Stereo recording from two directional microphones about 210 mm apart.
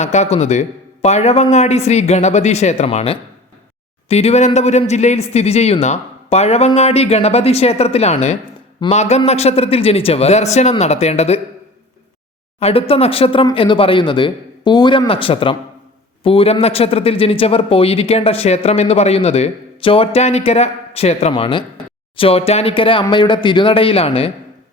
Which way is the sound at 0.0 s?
35° left (ahead or behind).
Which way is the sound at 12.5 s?
30° left (ahead or behind).